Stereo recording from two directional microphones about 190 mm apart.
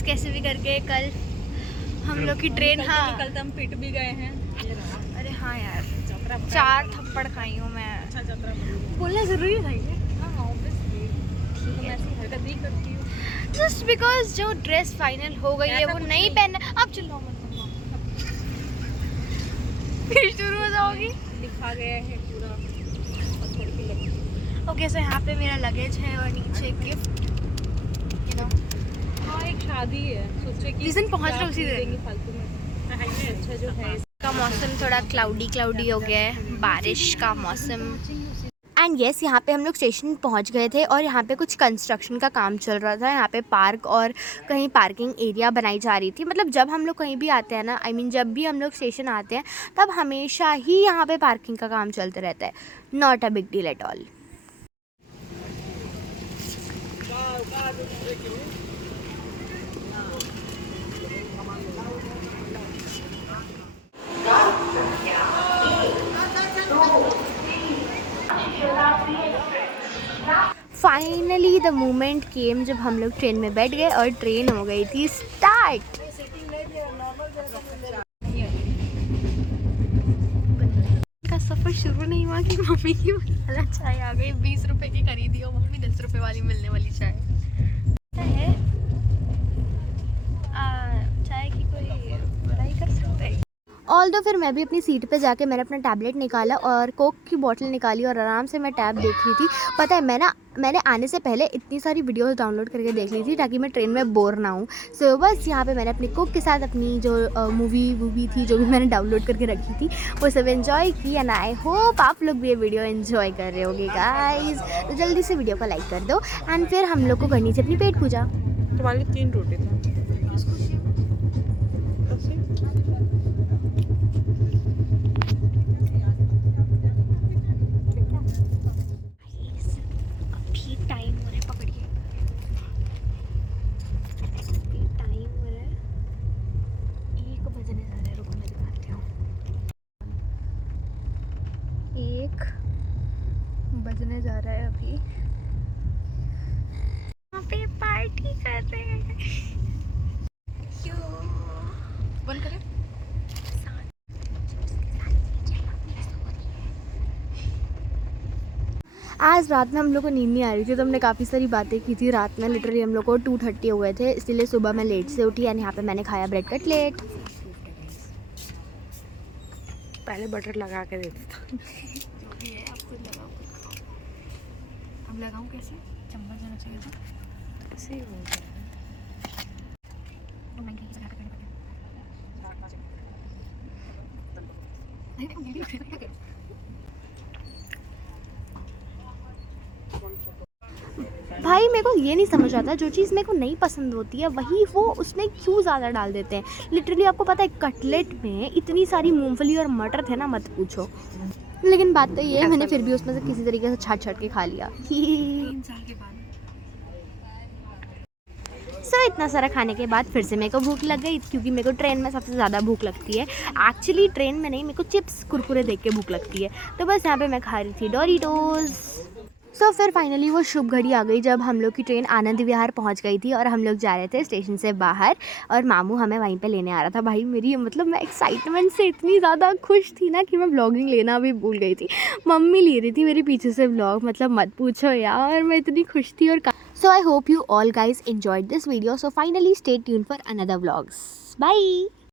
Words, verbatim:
कैसे भी करके कल हम लोग की ट्रेन, हाँ कल तो हम पिट भी गए हैं। अरे हाँ यार, चार थप्पड़ खाई हूँ मैं। अच्छा बोलना जरूरी था ये? हाँ ऑब्वियसली, ठीक है, ऐसी हरकत नहीं करती हूँ जस्ट बिकॉज जो ड्रेस फाइनल हो गई है वो नहीं पहनना। अब चलो मत फिर शुरू हो जाओगी। लिखा गया है पूरा। ओके सो यहाँ पे मेरा लगेज है और नीचे गिफ्ट। हाँ एक शादी है, सोचे कि जिस पहुँच रहे उसी देंगे फालतू में। अच्छा जो है का मौसम थोड़ा क्लाउडी क्लाउडी हो गया है, बारिश का मौसम। एंड येस yes, यहाँ पे हम लोग स्टेशन पहुँच गए थे और यहाँ पे कुछ कंस्ट्रक्शन का काम चल रहा था। यहाँ पे पार्क और कहीं पार्किंग एरिया बनाई जा रही थी। मतलब जब हम लोग कहीं भी आते हैं ना, आई I मीन mean, जब भी हम लोग स्टेशन आते हैं तब हमेशा ही यहाँ पे पार्किंग का काम चलता रहता है। Not a big deal at all. Finally the moment केम जब हम लोग ट्रेन में बैठ गए और ट्रेन हो गई थी स्टार्ट। का सफर शुरू नहीं हुआ कि मम्मी की मसाला चाय आ गई। बीस रुपए की खरीदी और मम्मी दस रुपए वाली मिलने वाली चाय है। आ, चाय की कोई बुराई कर सकता है। ऑल दो फिर मैं भी अपनी सीट पे जाके मैंने अपना टैबलेट निकाला और कोक की बोतल निकाली और आराम से मैं टैब देख रही थी। पता है मैं ना मैंने आने से पहले इतनी सारी वीडियोस डाउनलोड करके देख ली थी ताकि मैं ट्रेन में बोर ना हूँ। सो so, बस यहाँ पे मैंने अपने कोक के साथ अपनी जो मूवी वूवी थी जो भी मैंने डाउनलोड करके रखी थी वो सब एंजॉय की। एंड आई होप आप लोग भी ये वीडियो एंजॉय कर रहे होगे गाइज। तो जल्दी से वीडियो को लाइक कर दो एंड फिर हम लोग को करनी थी अपनी पेट पूजा। तुम्हारी तीन रोटी था। बजने जा रहा है अभी। यहाँ पे पार्टी कर रहे हैं। बंद करें? आज रात में हम लोग को नींद नहीं आ रही थी तो हमने काफ़ी सारी बातें की थी रात में। लिटरली हम लोग को टू थर्टी हुए थे, इसलिए सुबह मैं लेट से उठी। एंड यहाँ पे मैंने खाया ब्रेड कटलेट। पहले बटर लगा के देता था। अब लगाऊं कैसे? चम्मच जाना चाहिए था। ऐसे ही हो गया। भाई मेरे को ये नहीं समझ आता, जो चीज़ मेरे को नहीं पसंद होती है वही वो उसमें क्यों ज़्यादा डाल देते हैं। लिटरली आपको पता है कटलेट में इतनी सारी मूंगफली और मटर थे ना, मत पूछो। लेकिन बात तो ये है मैंने फिर भी उसमें से किसी तरीके से छाट छाट के खा लिया। तीन साल के बाद सो so, इतना सारा खाने के बाद फिर से मेरे को भूख लग गई, क्योंकि मेरे को ट्रेन में सबसे ज़्यादा भूख लगती है। एक्चुअली ट्रेन में नहीं, मेरे को चिप्स कुरकुरे देख के भूख लगती है। तो बस यहाँ पे मैं खा रही थी डोरिटोज। सो so, फिर फाइनली वो शुभ घड़ी आ गई जब हम लोग की ट्रेन आनंद विहार पहुंच गई थी और हम लोग जा रहे थे स्टेशन से बाहर और मामू हमें वहीं पे लेने आ रहा था। भाई मेरी मतलब मैं एक्साइटमेंट से इतनी ज़्यादा खुश थी ना कि मैं व्लॉगिंग लेना भी भूल गई थी। मम्मी ले रही थी मेरे पीछे से व्लॉग, मतलब मत पूछो यार, मैं इतनी खुश थी। और सो I hope you all guys enjoyed this video. So finally stay tuned for another vlogs. Bye.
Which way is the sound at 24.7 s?
Centre (ahead or behind).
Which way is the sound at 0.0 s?
Centre (ahead or behind).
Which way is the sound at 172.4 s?
15° left (ahead or behind).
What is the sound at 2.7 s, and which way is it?
A woman's voice, 10° right (ahead or behind).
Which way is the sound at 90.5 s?
5° left (ahead or behind).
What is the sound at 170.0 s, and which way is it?
Speech, 5° left (ahead or behind).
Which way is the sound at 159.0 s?
20° right (ahead or behind).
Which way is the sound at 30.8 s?
15° left (ahead or behind).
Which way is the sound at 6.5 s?
5° left (ahead or behind).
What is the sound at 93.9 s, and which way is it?
Speech, 20° right (ahead or behind).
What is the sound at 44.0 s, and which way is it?
A woman's voice, 10° right (ahead or behind).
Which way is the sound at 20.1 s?
5° left (ahead or behind).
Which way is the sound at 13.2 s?
5° left (ahead or behind).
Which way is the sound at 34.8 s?
15° left (ahead or behind).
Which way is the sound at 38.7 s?
25° right (ahead or behind).